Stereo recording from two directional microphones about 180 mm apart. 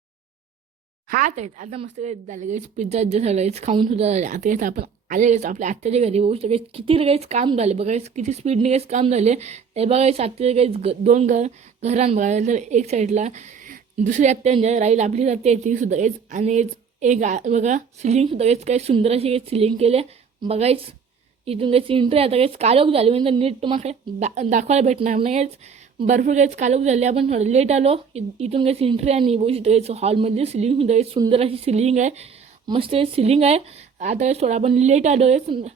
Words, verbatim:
खात आहेत आता मस्त झालं गाईस पिझ्झा जसं गाईस खाऊन सुद्धा झाले. आता गाईस आपण आले गाईस आपल्या आत्याच्या घरी बघू शकतो गाईस किती गाईस काम झाले बघा गाईस किती स्पीडने गाईस काम झाले. हे बघा गाईस आत्याच्या गाईस दोन घर घरांना बघा तर एक साईडला दुसरी आत्या म्हणजे राहील आपली आत्या ती सुद्धा गाईस आणि एक बघा सिलिंग सुद्धा गाईस काही सुंदर अशी काही सिलिंग केले बघायच. इथून गाईस एंट्री आता गाईस कालोख झाली म्हणजे नीट तुम्हाला दा दाखवायला भेटणार नाही गाईस भरपूर गाईस कालोख झाले. आपण थोडं लेट आलो इथून गाईस एंट्री आणि बघू शकतो गाईस हॉलमध्ये सिलिंग सुद्धा गाईस सुंदर अशी सिलिंग आहे मस्त सिलिंग आहे. आता गाईस थोडं आपण लेट आलो गाईस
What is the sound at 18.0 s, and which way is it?
A woman's voice, 35° right (ahead or behind).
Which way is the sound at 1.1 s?
45° right (ahead or behind).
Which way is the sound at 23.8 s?
40° right (ahead or behind).